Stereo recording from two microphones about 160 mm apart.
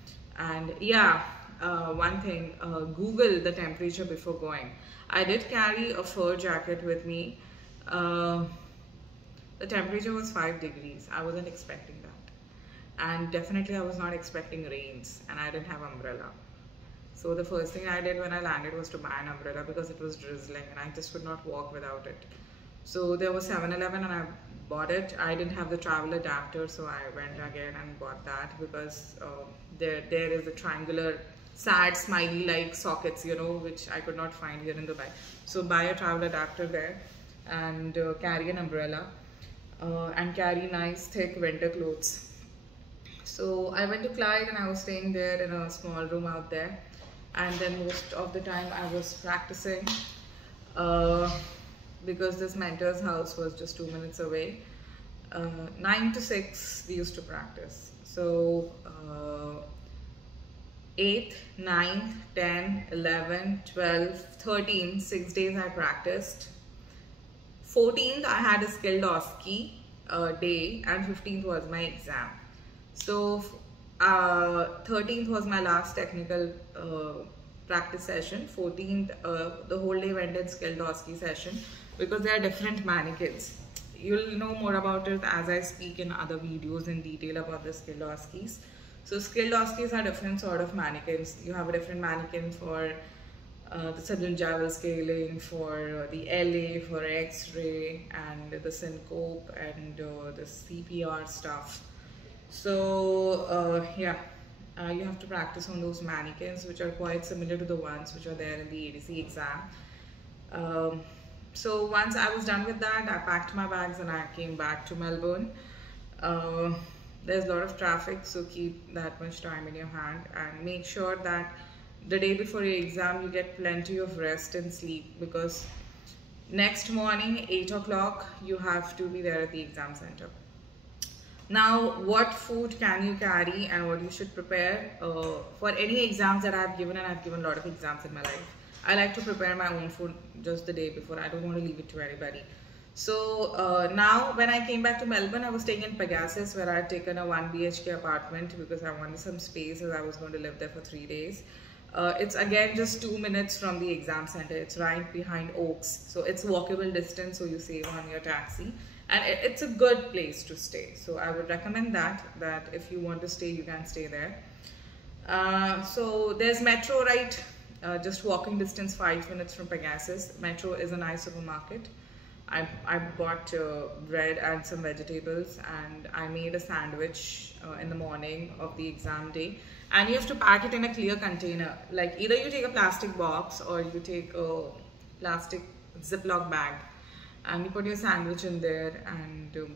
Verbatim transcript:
And yeah, uh, one thing, uh, Google the temperature before going. I did carry a fur jacket with me. Uh, the temperature was five degrees. I wasn't expecting that. And definitely I was not expecting rains, and I didn't have umbrella. So the first thing I did when I landed was to buy an umbrella because it was drizzling and I just could not walk without it. So there was seven eleven and I bought it. I didn't have the travel adapter, so I went again and bought that because uh, there there is a triangular sad smiley like sockets, you know, which I could not find here in Dubai. So buy a travel adapter there and uh, carry an umbrella uh, and carry nice thick winter clothes. So I went to Clyde and I was staying there in a small room out there, and then most of the time I was practicing uh, because this mentor's house was just two minutes away. Uh, nine to six we used to practice. So uh, eighth, ninth, ten, eleven, twelve, thirteen, six days I practiced. fourteenth I had a skilled OSCE uh, day, and fifteenth was my exam. So uh, thirteenth was my last technical uh, practice session. fourteenth uh, the whole day went in skilled OSCE session because there are different mannequins. You'll know more about it as I speak in other videos in detail about the skilled OSCEs. So skilled OSCEs are different sort of mannequins. You have a different mannequin for uh, the sudden javel scaling, for uh, the L A, for X-ray, and the syncope, and uh, the C P R stuff. So uh, yeah, uh, you have to practice on those mannequins, which are quite similar to the ones which are there in the A D C exam. Um, so once I was done with that, I packed my bags and I came back to Melbourne. Uh, there's a lot of traffic, so keep that much time in your hand and make sure that the day before your exam you get plenty of rest and sleep, because next morning eight o'clock you have to be there at the exam center. Now, what food can you carry and what you should prepare uh, for any exams that I've given, and I've given a lot of exams in my life. I like to prepare my own food just the day before. I don't want to leave it to anybody. So uh, now when I came back to Melbourne, I was staying in Pegasus, where I had taken a one B H K apartment because I wanted some space as I was going to live there for three days. Uh, it's again just two minutes from the exam center. It's right behind Oaks. So it's walkable distance, so you save on your taxi. And it's a good place to stay. So I would recommend that, that if you want to stay, you can stay there. Uh, so there's Metro right, uh, just walking distance, five minutes from Pegasus. Metro is a nice supermarket. I, I bought uh, bread and some vegetables, and I made a sandwich uh, in the morning of the exam day. And you have to pack it in a clear container. Like either you take a plastic box or you take a plastic Ziploc bag, and you put your sandwich in there, and um,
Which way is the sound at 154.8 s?
20° right (ahead or behind).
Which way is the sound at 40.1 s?
10° right (ahead or behind).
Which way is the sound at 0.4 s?
5° right (ahead or behind).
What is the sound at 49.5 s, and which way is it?
Speech, centre (ahead or behind).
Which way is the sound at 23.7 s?
10° right (ahead or behind).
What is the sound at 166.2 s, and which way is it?
A man's voice, 5° right (ahead or behind).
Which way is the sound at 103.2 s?
5° right (ahead or behind).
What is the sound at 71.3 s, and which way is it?
A man's voice, 10° right (ahead or behind).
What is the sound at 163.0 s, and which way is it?
Speech, 10° right (ahead or behind).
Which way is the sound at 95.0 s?
10° right (ahead or behind).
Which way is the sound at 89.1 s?
5° right (ahead or behind).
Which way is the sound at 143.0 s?
5° right (ahead or behind).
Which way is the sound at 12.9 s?
10° right (ahead or behind).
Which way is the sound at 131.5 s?
10° right (ahead or behind).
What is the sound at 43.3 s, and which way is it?
A woman's voice, 10° right (ahead or behind).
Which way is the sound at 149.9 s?
20° right (ahead or behind).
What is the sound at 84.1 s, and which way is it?
Speech, 5° right (ahead or behind).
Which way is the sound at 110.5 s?
5° right (ahead or behind).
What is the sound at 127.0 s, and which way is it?
Speech, 5° right (ahead or behind).